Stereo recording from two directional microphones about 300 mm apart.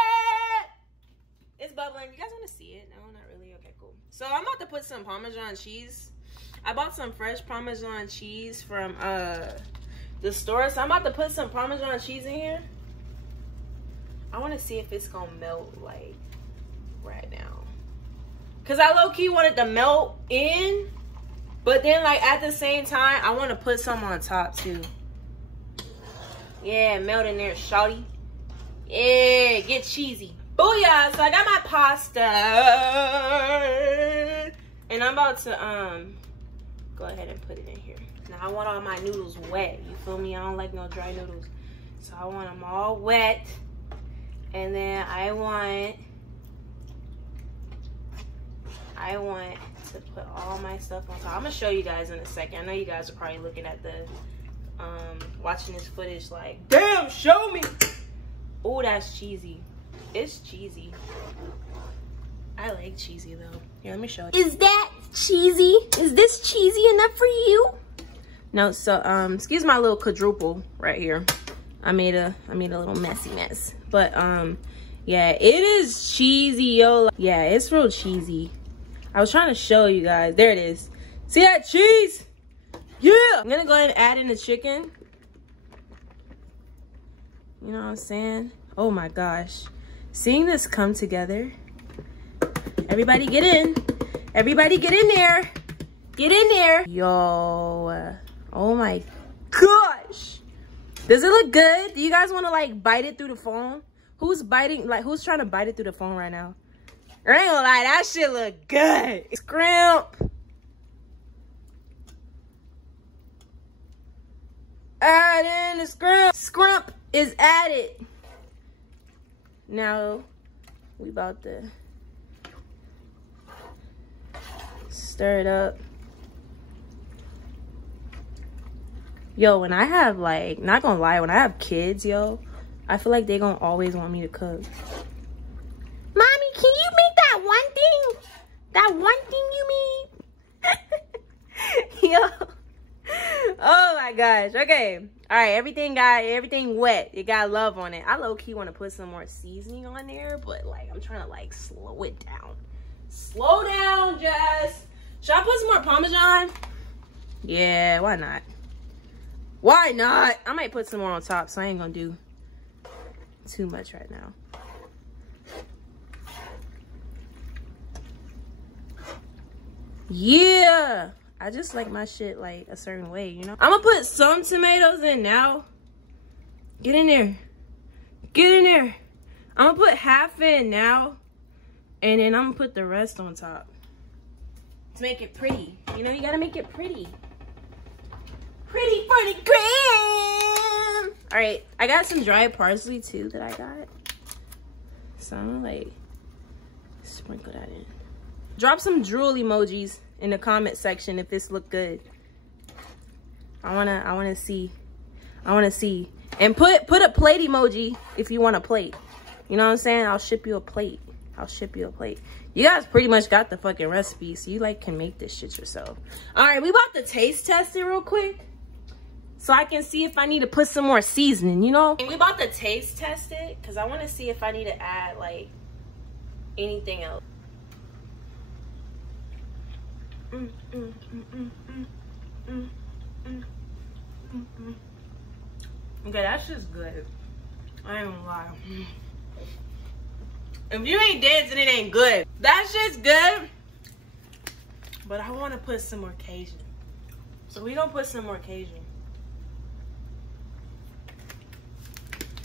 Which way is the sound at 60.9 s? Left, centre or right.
Centre.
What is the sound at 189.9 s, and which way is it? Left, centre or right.
Baby cry, centre.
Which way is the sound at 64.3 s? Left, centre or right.
Centre.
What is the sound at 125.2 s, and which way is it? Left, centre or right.
Speech, centre.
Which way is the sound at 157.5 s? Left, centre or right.
Centre.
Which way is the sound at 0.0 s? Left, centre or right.
Centre.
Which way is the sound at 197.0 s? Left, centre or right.
Centre.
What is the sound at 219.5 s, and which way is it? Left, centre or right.
Speech, centre.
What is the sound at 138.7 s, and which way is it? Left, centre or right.
A woman's voice, centre.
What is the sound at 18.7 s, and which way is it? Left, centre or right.
A woman's voice, centre.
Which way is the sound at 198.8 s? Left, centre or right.
Centre.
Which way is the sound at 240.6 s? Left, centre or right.
Centre.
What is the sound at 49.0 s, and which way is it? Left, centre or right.
Speech, centre.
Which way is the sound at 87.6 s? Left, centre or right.
Centre.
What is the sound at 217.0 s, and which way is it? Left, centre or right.
A woman's voice, left.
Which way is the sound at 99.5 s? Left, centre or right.
Centre.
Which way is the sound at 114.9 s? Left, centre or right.
Centre.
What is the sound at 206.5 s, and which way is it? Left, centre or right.
Speech, centre.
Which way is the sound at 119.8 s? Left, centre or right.
Centre.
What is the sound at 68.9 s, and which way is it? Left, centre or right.
Speech, centre.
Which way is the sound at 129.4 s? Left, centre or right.
Centre.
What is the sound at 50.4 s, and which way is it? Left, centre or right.
Speech, centre.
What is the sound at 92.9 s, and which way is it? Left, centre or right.
A woman's voice, centre.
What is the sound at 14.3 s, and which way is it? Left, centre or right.
A woman's voice, centre.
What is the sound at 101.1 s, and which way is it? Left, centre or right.
A woman's voice, centre.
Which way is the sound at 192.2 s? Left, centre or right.
Left.